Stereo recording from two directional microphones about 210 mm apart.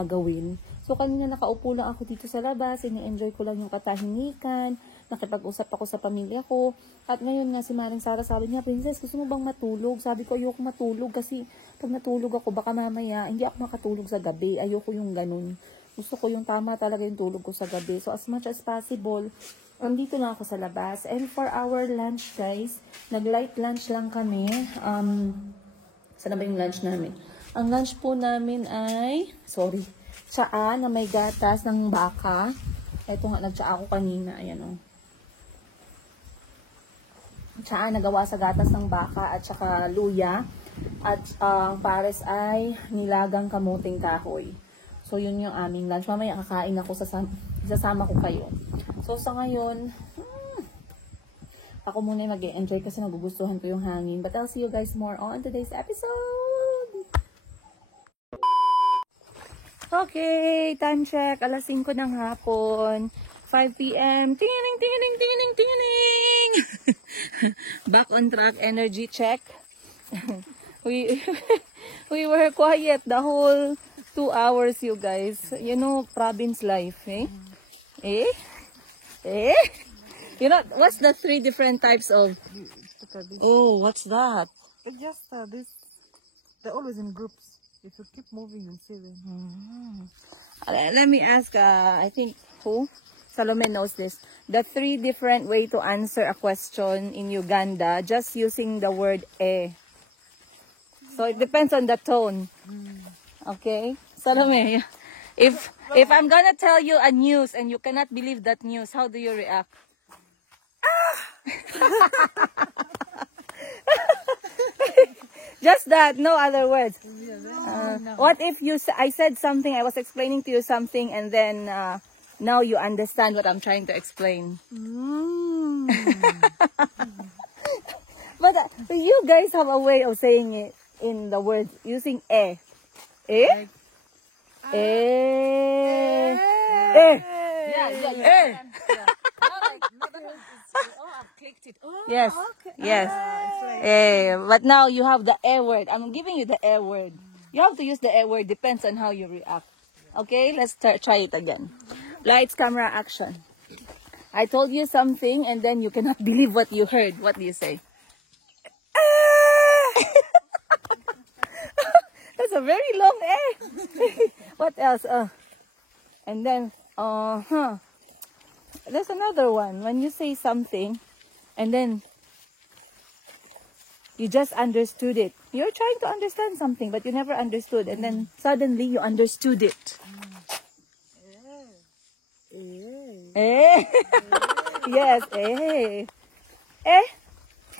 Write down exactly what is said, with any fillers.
gawin. So kanina nakaupo lang ako dito sa labas, ini-enjoy ko lang yung katahimikan, nakipag-usap ako sa pamilya ko. At ngayon nga si Maring Sara sabi niya, Princess, gusto mo bang matulog? Sabi ko, ayoko matulog kasi pag natulog ako, baka mamaya hindi ako makatulog sa gabi. Ayoko yung ganun. Gusto ko yung tama talaga yung tulog ko sa gabi. So as much as possible, andito lang ako sa labas. And for our lunch guys, nag-light lunch lang kami. Um, saan na ba yung lunch namin? Ang lunch po namin ay, sorry, tsaa na may gatas ng baka. Ito nga, nagtsaa ako kanina. Ayan o. Tsaa na gawa sa gatas ng baka at saka luya. At ang uh, pares ay nilagang kamuting kahoy. So, yun yung aming lunch. Mamaya kakain ako, sasama, sasama ko kayo. So, sa ngayon, hmm, ako muna mag-enjoy kasi nagugustuhan ko yung hangin. But I'll see you guys more on today's episode. Okay, time check. alas singko ng hapon. five p m Tining, tining, tining, tining. Back on track, energy check. we we were quiet the whole two hours, you guys. You know, province life, eh? Eh? Eh? You know, what's the three different types of... Oh, what's that? It's just uh, this... They're always in groups. If you keep moving and sailing. Mm-hmm. uh, let me ask, uh, I think, who? Salome knows this. The three different way to answer a question in Uganda, just using the word eh. So it depends on the tone. Mm. Okay? Salome, if if I'm gonna tell you a news and you cannot believe that news, how do you react? Ah! Just that, no other words. Uh, no. What if you? I said something, I was explaining to you something, and then uh, now you understand what I'm trying to explain. Mm. But uh, you guys have a way of saying it in the words using eh, eh, like, uh, eh, eh, eh. Yeah, yeah, yeah. Eh. Yeah. Oh, I've clicked it. Oh, yes, okay. Yes. Ah, right. Eh, but now you have the A word. I'm giving you the A word. You have to use the A word. Depends on how you react. Okay, let's try it again. Lights, camera, action. I told you something and then you cannot believe what you heard. What do you say? That's a very long eh. What else? Uh, and then, uh huh. There's another one. When you say something and then you just understood it. You're trying to understand something but you never understood and then suddenly you understood it. Eh. Eh. Yes, eh. Eh.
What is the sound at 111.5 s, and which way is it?
Speech, 45° left (ahead or behind).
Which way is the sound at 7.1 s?
20° left (ahead or behind).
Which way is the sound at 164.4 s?
Centre (ahead or behind).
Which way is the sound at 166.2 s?
10° left (ahead or behind).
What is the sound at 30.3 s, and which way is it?
A woman's voice, 15° left (ahead or behind).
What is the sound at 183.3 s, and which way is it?
Speech, 30° left (ahead or behind).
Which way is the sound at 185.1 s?
Centre (ahead or behind).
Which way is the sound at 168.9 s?
10° left (ahead or behind).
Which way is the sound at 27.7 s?
Centre (ahead or behind).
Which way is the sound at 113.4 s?
10° left (ahead or behind).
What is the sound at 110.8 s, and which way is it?
Groan, 15° left (ahead or behind).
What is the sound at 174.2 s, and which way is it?
Speech, 5° left (ahead or behind).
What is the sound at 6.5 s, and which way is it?
Speech, 45° left (ahead or behind).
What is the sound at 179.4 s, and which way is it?
Speech, 45° left (ahead or behind).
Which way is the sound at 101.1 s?
10° left (ahead or behind).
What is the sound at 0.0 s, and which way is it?
A woman's voice, 15° left (ahead or behind).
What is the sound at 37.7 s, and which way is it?
A woman's voice, 15° left (ahead or behind).